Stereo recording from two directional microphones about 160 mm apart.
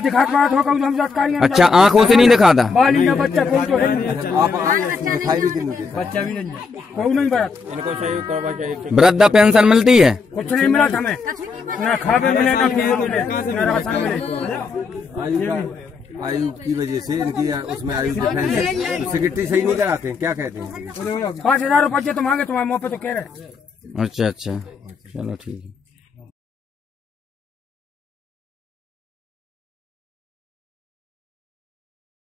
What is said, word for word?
दिखाता हो कभी हम जानकारी। अच्छा आंखों से नहीं दिखाता। बाली का बच्चा कोई तो है नहीं। आप दिखाई भी दिन बच्चा भी नहीं कोई नहीं बड़ा। इनको सहयोग करवा चाहिए। वृद्धा पेंशन मिलती है? कुछ नहीं मिला हमें, ना खावे मिले ना पीने मिले ना राशन मिले। आयु की वजह से इनकी उसमें आयु डिफरेंस है, सिक्योरिटी सही नहीं कराते हैं। क्या कहते हैं? पाँच हजार रुपये तो मांगे तुम्हारे मुँह पे तो कह रहे। अच्छा अच्छा चलो ठीक है।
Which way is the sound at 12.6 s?
5° left (ahead or behind).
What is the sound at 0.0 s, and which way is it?
Speech, centre (ahead or behind).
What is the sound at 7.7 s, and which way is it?
Speech, 45° right (ahead or behind).